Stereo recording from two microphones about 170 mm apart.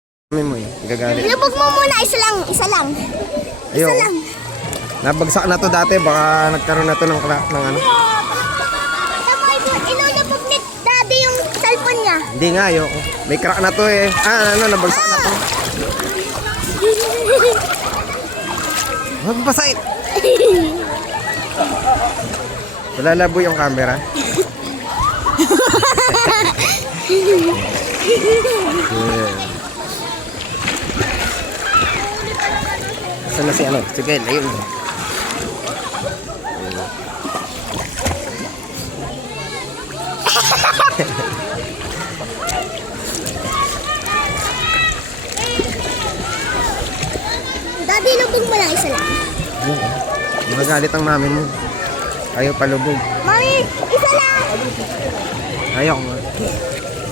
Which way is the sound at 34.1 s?
5° right (ahead or behind).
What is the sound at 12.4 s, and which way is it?
A child's voice, 10° right (ahead or behind).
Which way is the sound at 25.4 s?
20° right (ahead or behind).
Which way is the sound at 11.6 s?
75° right (ahead or behind).